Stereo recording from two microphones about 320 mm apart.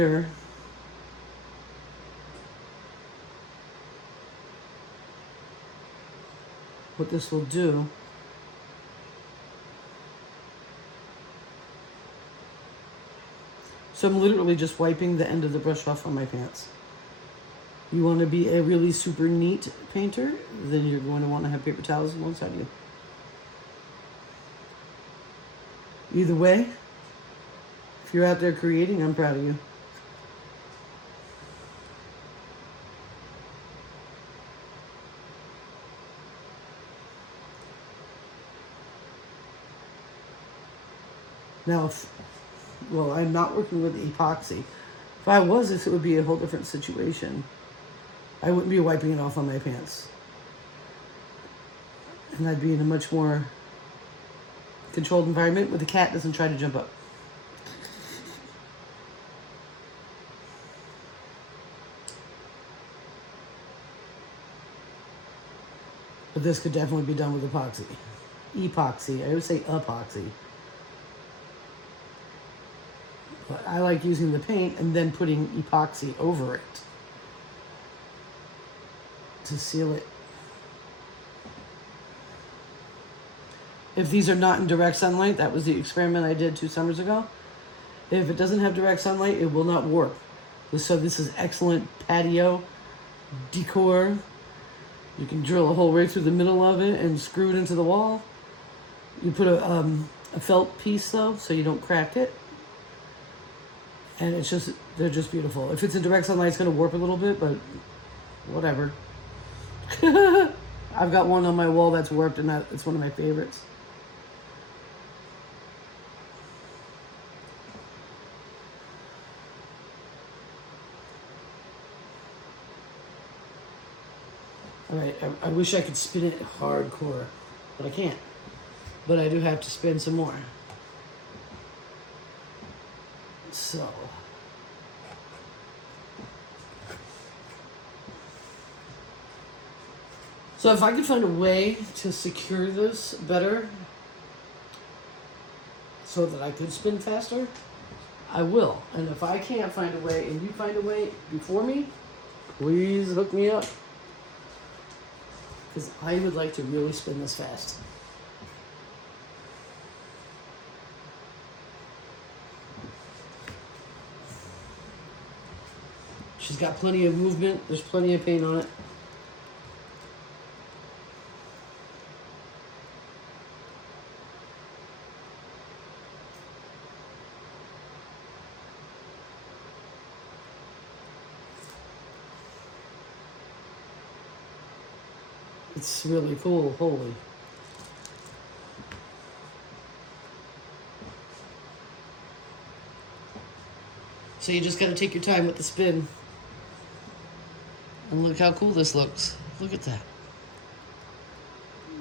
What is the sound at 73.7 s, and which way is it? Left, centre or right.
Speech, centre.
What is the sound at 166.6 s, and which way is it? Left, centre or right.
Speech, left.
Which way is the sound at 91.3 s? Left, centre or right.
Centre.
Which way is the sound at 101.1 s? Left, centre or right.
Centre.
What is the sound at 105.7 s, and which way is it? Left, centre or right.
Speech, centre.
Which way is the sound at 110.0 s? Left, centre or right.
Centre.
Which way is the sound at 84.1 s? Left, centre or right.
Centre.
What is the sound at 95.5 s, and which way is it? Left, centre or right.
Speech, centre.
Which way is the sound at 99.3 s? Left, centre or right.
Centre.